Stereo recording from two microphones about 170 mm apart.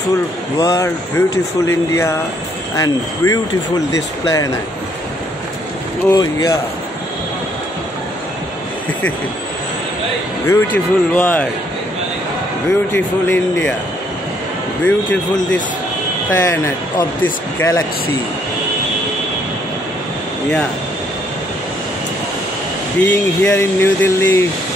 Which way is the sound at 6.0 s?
20° left (ahead or behind).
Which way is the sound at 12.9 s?
10° left (ahead or behind).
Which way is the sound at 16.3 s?
15° left (ahead or behind).